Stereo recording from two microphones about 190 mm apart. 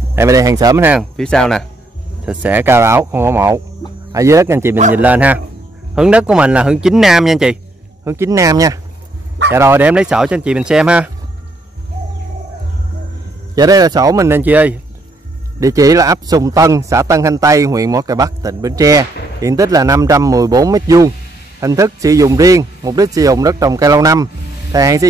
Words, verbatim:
Đây bên đây hàng xóm ha, phía sau nè, sạch sẽ cao ráo không có mộ. Ở dưới đất anh chị mình nhìn lên ha. Hướng đất của mình là hướng chính nam nha anh chị, hướng chính nam nha. Dạ rồi để em lấy sổ cho anh chị mình xem ha. Dạ đây là sổ mình anh chị ơi. Địa chỉ là ấp Sùng Tân, xã Tân Thanh Tây, huyện Mỏ Cày Bắc, tỉnh Bến Tre. Diện tích là năm trăm mười bốn mét vuông. Hình thức sử dụng riêng, mục đích sử dụng đất trồng cây lâu năm. Thời hạn sử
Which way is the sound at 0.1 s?
15° right (ahead or behind).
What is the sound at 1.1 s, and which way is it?
Speech, 5° left (ahead or behind).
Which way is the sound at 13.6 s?
20° right (ahead or behind).